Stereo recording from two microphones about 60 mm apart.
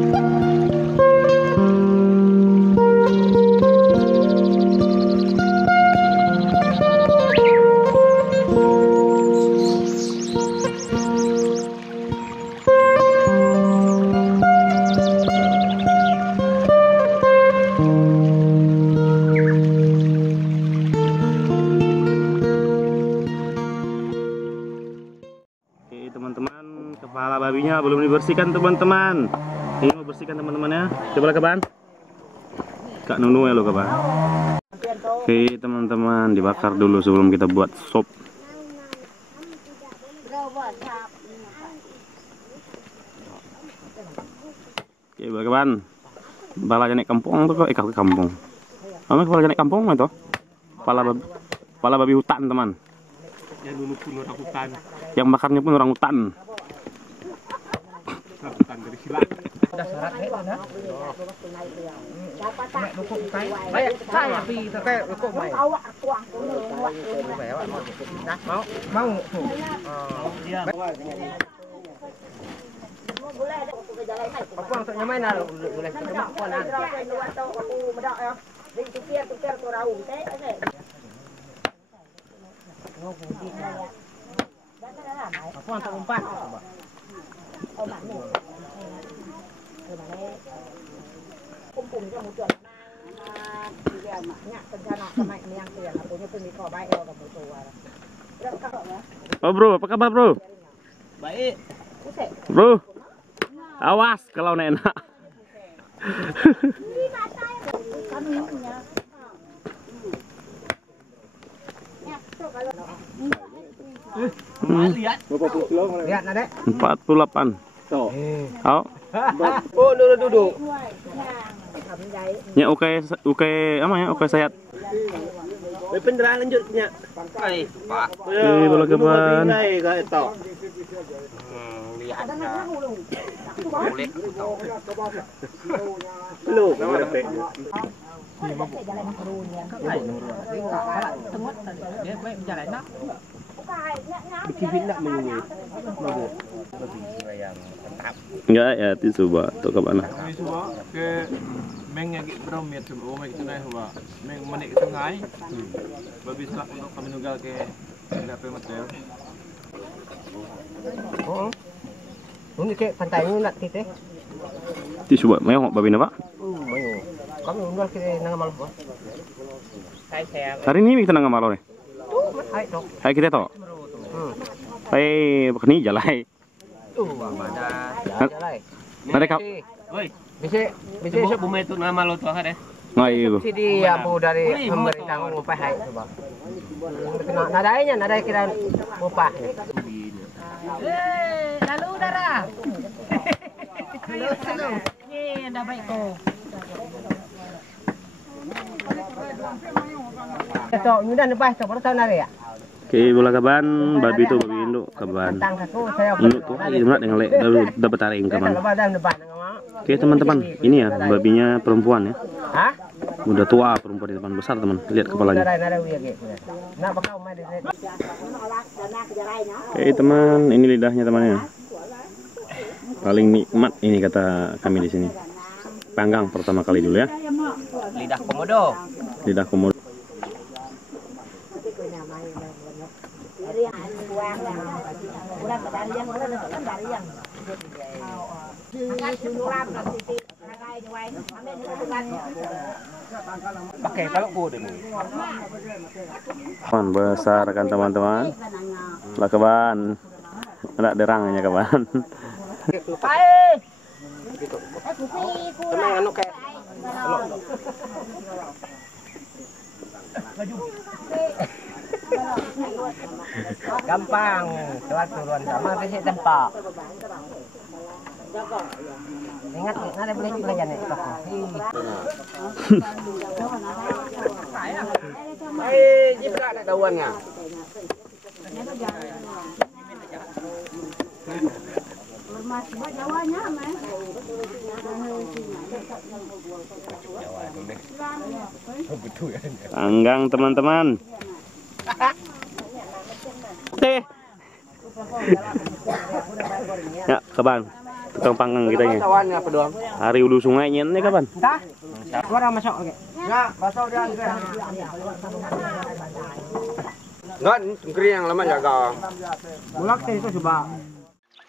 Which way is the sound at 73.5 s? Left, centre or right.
Right.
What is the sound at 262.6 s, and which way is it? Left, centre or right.
Speech, left.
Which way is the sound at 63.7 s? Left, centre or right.
Centre.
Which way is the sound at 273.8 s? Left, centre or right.
Centre.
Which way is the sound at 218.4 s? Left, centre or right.
Left.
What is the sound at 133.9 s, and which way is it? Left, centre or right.
Speech, centre.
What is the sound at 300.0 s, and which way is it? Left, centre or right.
Speech, centre.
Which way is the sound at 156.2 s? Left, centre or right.
Right.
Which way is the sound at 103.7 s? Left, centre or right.
Centre.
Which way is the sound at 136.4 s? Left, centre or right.
Right.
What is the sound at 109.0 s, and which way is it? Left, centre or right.
Chop, right.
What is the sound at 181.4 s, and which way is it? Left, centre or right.
Speech, right.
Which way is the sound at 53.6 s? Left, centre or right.
Right.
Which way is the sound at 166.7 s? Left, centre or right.
Centre.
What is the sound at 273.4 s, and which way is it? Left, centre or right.
Speech, left.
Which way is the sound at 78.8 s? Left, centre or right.
Right.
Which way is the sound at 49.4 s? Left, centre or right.
Right.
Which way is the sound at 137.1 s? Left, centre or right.
Right.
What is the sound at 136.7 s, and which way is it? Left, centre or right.
Speech, right.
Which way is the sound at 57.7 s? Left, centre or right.
Centre.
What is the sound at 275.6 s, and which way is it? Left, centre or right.
Speech, right.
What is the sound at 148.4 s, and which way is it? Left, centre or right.
Speech, centre.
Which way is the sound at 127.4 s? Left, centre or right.
Centre.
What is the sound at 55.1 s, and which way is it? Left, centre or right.
Speech, right.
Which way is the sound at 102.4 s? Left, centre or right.
Right.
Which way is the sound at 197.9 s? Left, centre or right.
Right.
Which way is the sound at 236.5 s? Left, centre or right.
Centre.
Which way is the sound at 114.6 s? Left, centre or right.
Centre.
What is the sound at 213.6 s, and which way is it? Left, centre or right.
Speech, centre.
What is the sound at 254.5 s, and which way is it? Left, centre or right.
Speech, left.